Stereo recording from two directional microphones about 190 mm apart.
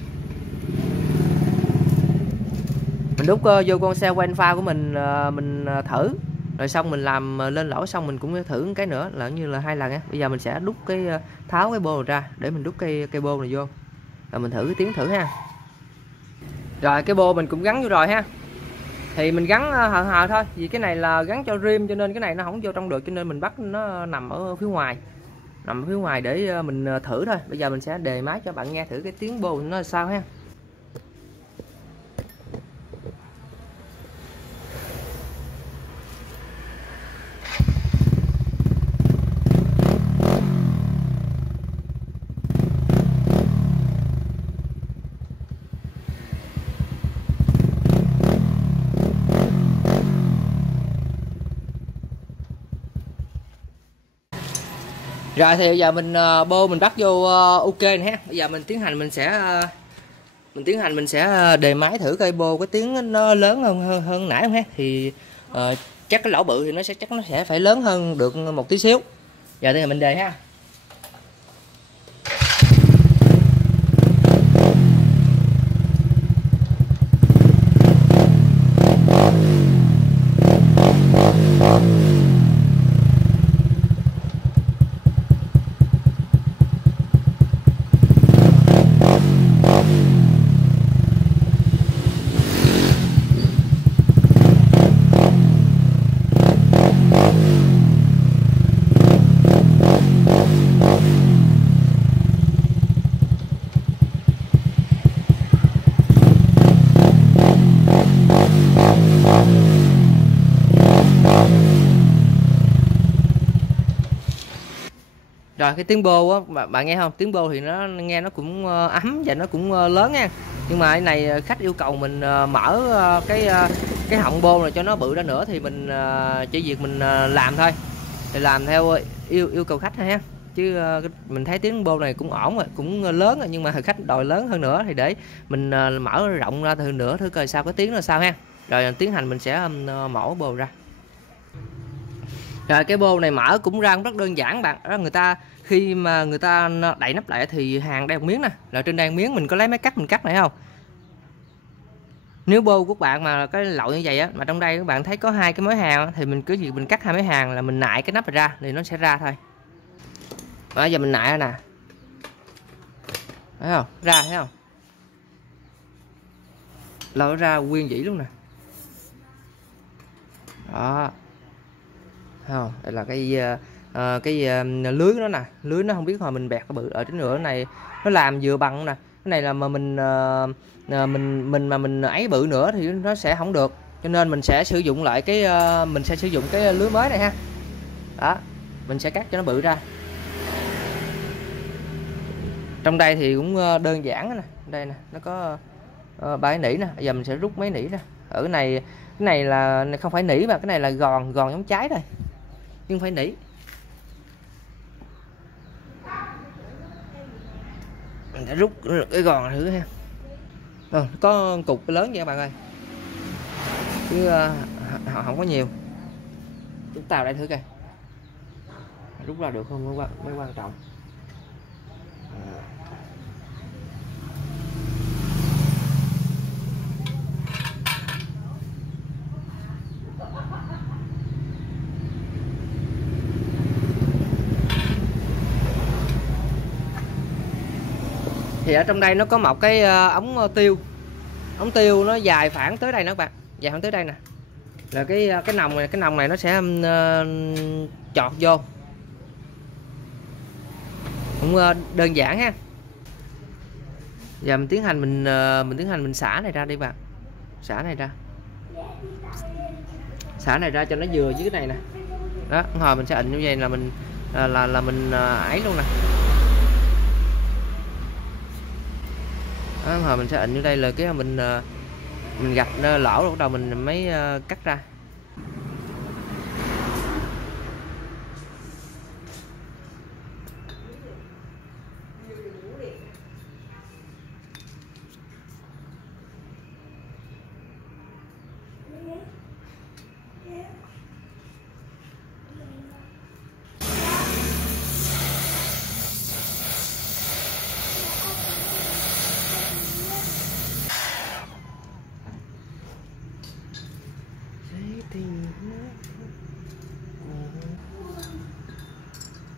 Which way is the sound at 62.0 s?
15° left (ahead or behind).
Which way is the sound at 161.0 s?
20° left (ahead or behind).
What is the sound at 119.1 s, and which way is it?
Speech, 45° left (ahead or behind).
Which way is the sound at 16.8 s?
Centre (ahead or behind).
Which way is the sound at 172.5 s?
20° left (ahead or behind).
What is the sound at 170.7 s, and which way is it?
Speech, 55° left (ahead or behind).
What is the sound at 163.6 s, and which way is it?
Speech, 25° left (ahead or behind).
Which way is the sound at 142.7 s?
55° left (ahead or behind).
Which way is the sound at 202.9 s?
50° left (ahead or behind).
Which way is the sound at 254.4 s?
60° left (ahead or behind).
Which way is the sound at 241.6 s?
35° left (ahead or behind).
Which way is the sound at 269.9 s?
55° left (ahead or behind).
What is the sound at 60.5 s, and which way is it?
Speech, 45° left (ahead or behind).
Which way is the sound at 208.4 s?
55° left (ahead or behind).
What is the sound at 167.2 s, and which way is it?
Speech, 55° left (ahead or behind).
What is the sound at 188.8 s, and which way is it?
Speech, 25° left (ahead or behind).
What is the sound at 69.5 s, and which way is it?
Speech, 40° left (ahead or behind).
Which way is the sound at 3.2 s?
10° right (ahead or behind).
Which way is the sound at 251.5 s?
50° left (ahead or behind).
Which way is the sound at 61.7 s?
30° left (ahead or behind).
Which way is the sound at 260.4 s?
55° left (ahead or behind).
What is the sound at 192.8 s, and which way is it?
Speech, 40° left (ahead or behind).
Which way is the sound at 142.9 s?
50° left (ahead or behind).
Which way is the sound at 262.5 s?
50° left (ahead or behind).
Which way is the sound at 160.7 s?
30° left (ahead or behind).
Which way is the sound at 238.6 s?
45° left (ahead or behind).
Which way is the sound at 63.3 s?
40° left (ahead or behind).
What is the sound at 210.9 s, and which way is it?
Speech, 45° left (ahead or behind).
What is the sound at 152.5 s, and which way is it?
Speech, 60° left (ahead or behind).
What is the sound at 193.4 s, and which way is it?
Speech, 30° left (ahead or behind).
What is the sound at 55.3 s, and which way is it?
Speech, 30° left (ahead or behind).